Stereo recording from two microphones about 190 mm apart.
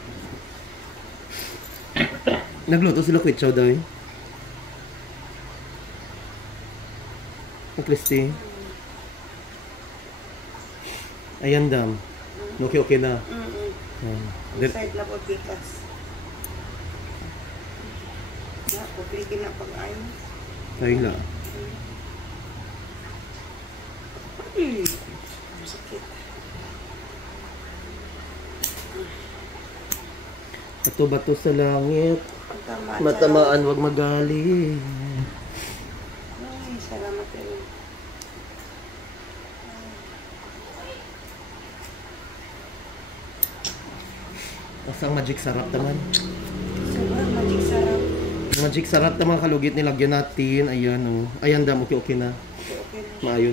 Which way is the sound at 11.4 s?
45° left (ahead or behind).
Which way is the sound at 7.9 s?
60° left (ahead or behind).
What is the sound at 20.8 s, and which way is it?
Speech, 70° left (ahead or behind).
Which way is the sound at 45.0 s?
65° left (ahead or behind).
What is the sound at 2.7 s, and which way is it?
Speech, 65° left (ahead or behind).